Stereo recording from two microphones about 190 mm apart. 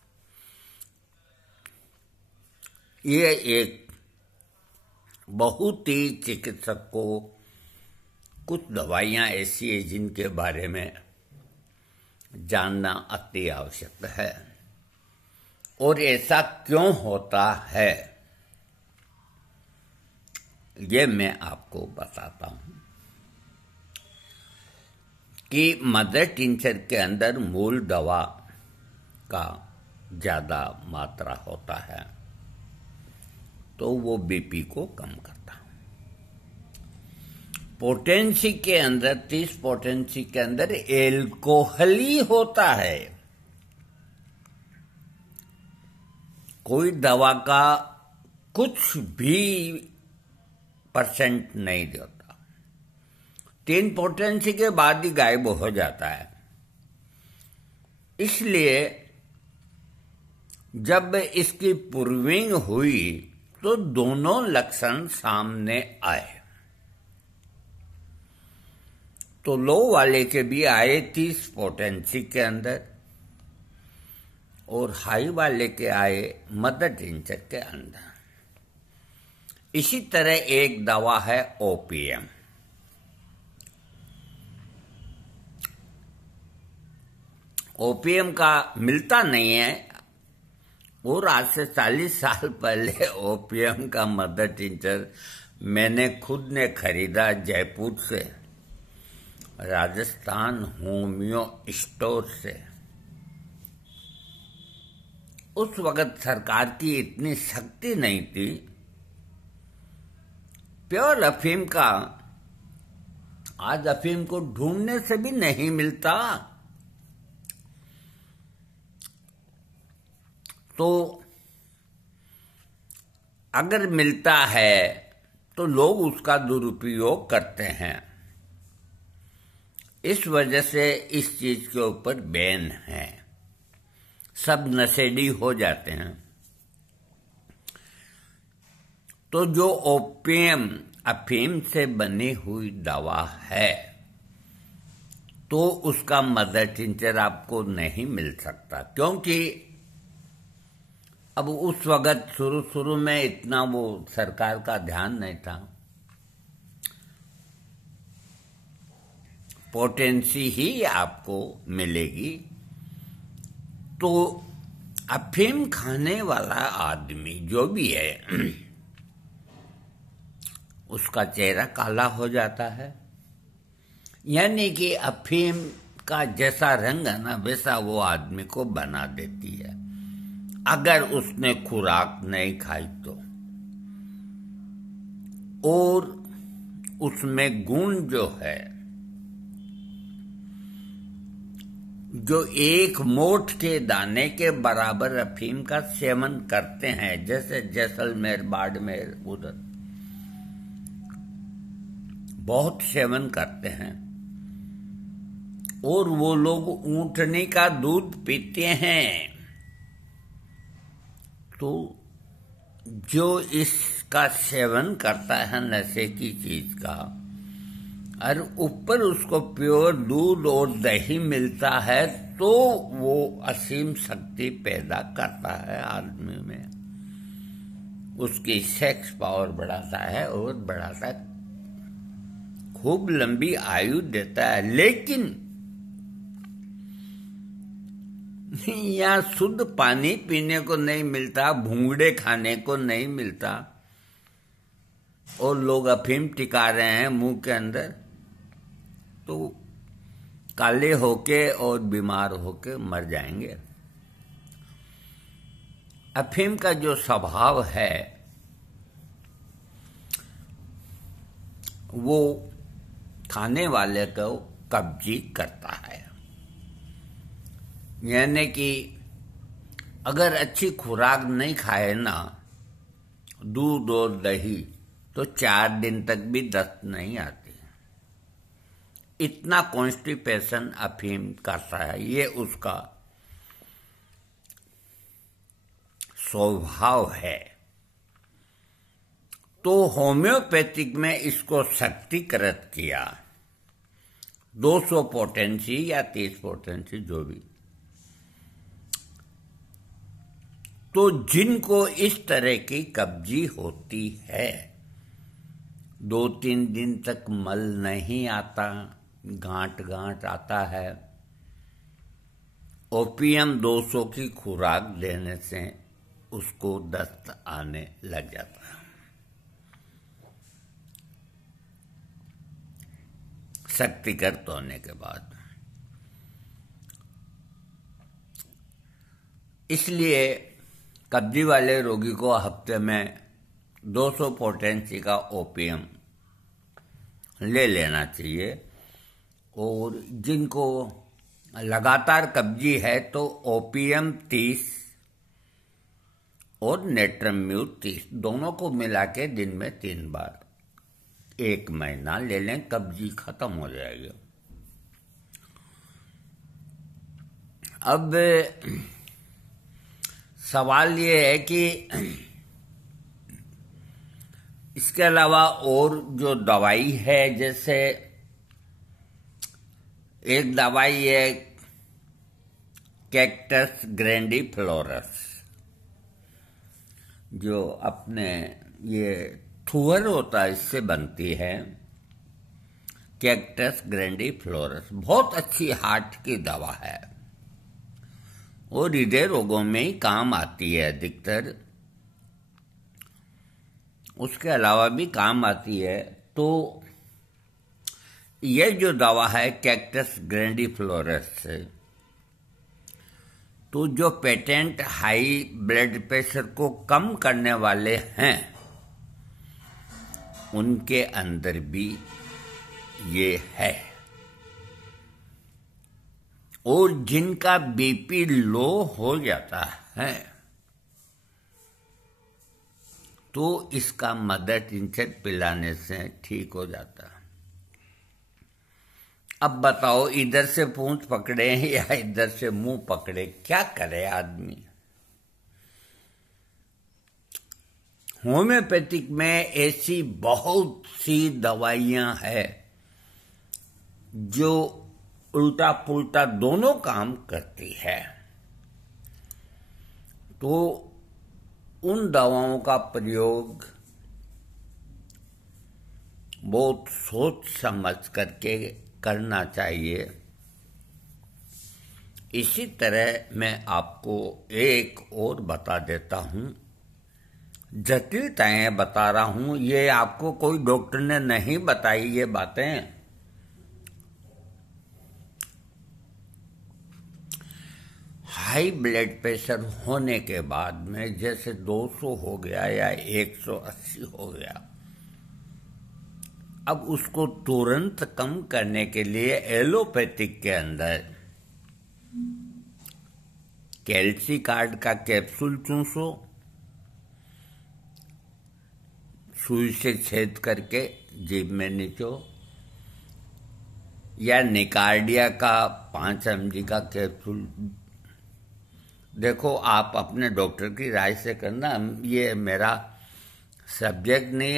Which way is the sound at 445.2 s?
10° right (ahead or behind).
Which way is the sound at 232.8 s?
Centre (ahead or behind).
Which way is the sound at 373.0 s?
5° right (ahead or behind).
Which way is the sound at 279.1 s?
Centre (ahead or behind).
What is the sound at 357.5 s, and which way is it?
Speech, 5° right (ahead or behind).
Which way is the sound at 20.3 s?
5° right (ahead or behind).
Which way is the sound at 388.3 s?
Centre (ahead or behind).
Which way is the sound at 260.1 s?
Centre (ahead or behind).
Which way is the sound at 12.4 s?
Centre (ahead or behind).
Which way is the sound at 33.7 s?
Centre (ahead or behind).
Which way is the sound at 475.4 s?
Centre (ahead or behind).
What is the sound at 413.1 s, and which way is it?
Speech, centre (ahead or behind).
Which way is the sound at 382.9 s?
5° right (ahead or behind).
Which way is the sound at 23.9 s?
5° right (ahead or behind).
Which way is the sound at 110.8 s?
Centre (ahead or behind).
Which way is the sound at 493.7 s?
Centre (ahead or behind).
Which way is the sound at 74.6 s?
Centre (ahead or behind).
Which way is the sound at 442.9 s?
Centre (ahead or behind).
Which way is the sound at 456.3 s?
Centre (ahead or behind).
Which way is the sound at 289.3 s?
Centre (ahead or behind).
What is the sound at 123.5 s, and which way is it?
A man's voice, centre (ahead or behind).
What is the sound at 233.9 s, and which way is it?
Speech, centre (ahead or behind).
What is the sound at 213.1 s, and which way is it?
Speech, centre (ahead or behind).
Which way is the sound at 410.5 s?
Centre (ahead or behind).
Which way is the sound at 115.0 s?
15° right (ahead or behind).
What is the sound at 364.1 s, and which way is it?
Speech, 5° right (ahead or behind).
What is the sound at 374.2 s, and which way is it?
Speech, centre (ahead or behind).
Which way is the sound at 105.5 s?
Centre (ahead or behind).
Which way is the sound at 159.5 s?
Centre (ahead or behind).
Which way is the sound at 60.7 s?
Centre (ahead or behind).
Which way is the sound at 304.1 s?
Centre (ahead or behind).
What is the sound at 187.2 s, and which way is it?
Speech, centre (ahead or behind).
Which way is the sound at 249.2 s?
Centre (ahead or behind).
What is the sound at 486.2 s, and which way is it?
Speech, centre (ahead or behind).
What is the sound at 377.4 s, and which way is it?
Speech, 10° right (ahead or behind).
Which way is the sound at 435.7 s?
Centre (ahead or behind).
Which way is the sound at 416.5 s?
Centre (ahead or behind).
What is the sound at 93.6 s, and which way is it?
Speech, 5° right (ahead or behind).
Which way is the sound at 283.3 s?
Centre (ahead or behind).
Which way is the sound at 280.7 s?
Centre (ahead or behind).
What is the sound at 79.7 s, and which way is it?
Speech, centre (ahead or behind).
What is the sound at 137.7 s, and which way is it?
Whispering, centre (ahead or behind).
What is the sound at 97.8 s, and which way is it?
Speech, 10° right (ahead or behind).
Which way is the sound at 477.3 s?
Centre (ahead or behind).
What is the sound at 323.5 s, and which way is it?
Speech, centre (ahead or behind).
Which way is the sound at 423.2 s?
Centre (ahead or behind).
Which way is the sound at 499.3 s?
Centre (ahead or behind).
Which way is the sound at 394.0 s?
5° left (ahead or behind).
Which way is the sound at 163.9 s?
Centre (ahead or behind).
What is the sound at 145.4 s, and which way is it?
A man's voice, centre (ahead or behind).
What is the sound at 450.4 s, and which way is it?
Speech, centre (ahead or behind).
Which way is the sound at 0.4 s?
Centre (ahead or behind).